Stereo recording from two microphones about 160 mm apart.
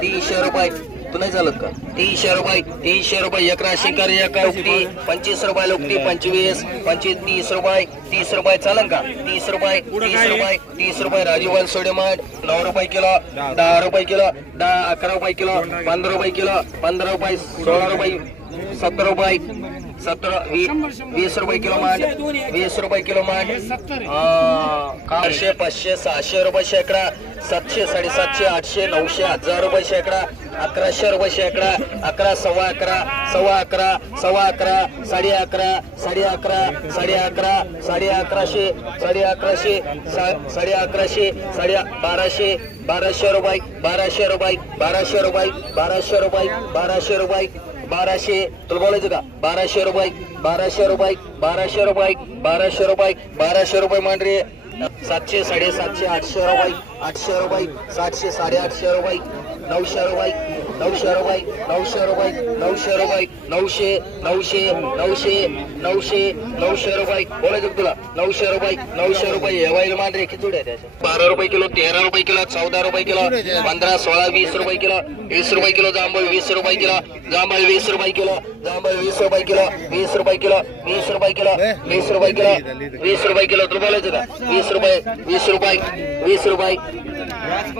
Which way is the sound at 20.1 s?
10° left (ahead or behind).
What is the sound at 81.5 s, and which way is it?
Speech, 90° left.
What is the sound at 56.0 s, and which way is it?
Speech, 20° left (ahead or behind).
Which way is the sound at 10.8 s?
15° left (ahead or behind).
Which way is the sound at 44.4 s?
15° left (ahead or behind).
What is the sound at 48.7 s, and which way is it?
A man's voice, 5° left (ahead or behind).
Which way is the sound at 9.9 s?
45° right (ahead or behind).